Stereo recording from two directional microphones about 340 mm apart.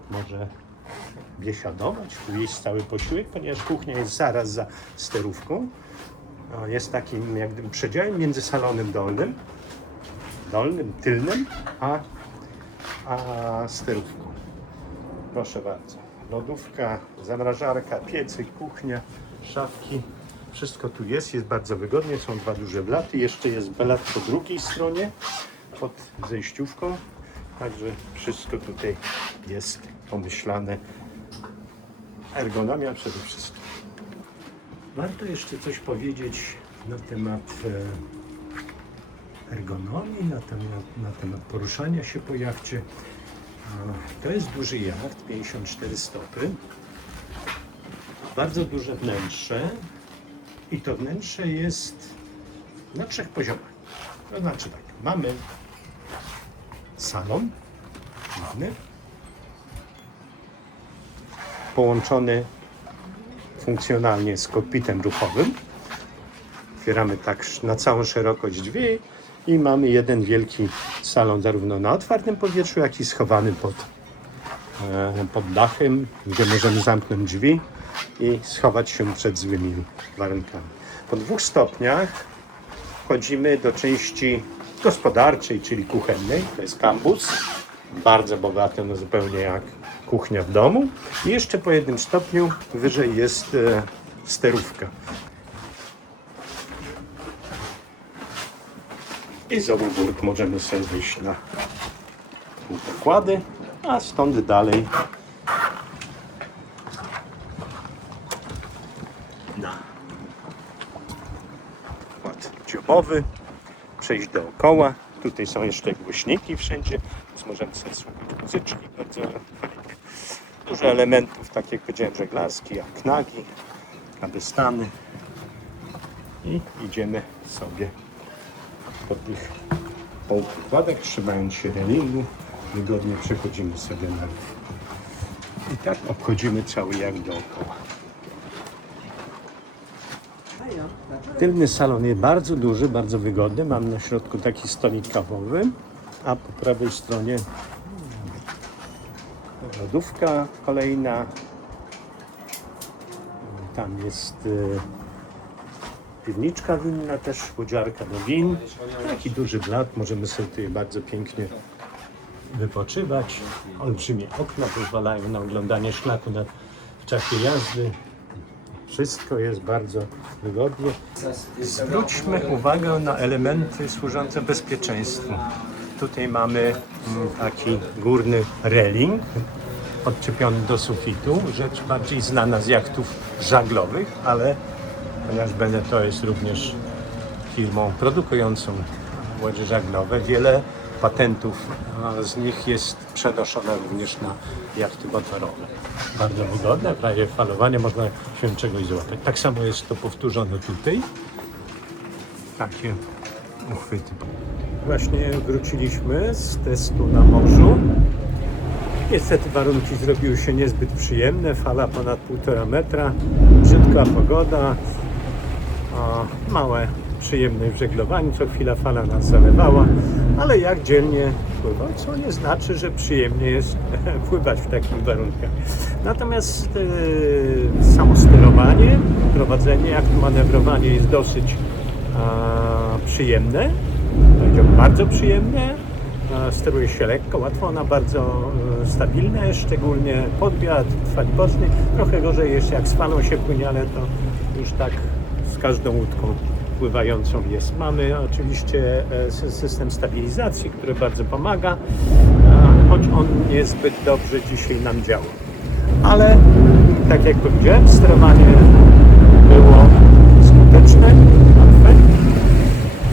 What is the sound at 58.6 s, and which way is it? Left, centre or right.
Speech, centre.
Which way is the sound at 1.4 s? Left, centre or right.
Centre.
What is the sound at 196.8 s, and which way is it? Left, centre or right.
Speech, centre.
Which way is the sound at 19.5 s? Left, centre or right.
Centre.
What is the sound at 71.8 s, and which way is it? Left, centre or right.
Speech, centre.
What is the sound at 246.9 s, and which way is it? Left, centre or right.
Speech, centre.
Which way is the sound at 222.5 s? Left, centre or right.
Centre.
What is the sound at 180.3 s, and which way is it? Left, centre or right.
A man's voice, centre.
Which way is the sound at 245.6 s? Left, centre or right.
Centre.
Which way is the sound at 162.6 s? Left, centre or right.
Centre.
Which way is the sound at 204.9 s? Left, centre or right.
Centre.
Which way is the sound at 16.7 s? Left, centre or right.
Centre.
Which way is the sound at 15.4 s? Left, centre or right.
Centre.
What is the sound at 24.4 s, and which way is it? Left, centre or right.
A man's voice, centre.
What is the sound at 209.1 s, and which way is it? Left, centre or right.
Speech, centre.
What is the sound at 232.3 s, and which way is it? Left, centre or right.
Speech, centre.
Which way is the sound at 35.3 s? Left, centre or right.
Centre.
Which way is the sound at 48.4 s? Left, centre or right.
Centre.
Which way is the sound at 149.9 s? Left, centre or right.
Centre.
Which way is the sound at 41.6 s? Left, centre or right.
Centre.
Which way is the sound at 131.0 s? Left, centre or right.
Centre.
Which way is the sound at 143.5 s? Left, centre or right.
Centre.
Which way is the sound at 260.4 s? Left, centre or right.
Centre.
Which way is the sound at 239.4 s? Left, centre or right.
Centre.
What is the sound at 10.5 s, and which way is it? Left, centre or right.
Speech, centre.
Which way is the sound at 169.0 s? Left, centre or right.
Centre.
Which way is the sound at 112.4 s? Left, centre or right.
Centre.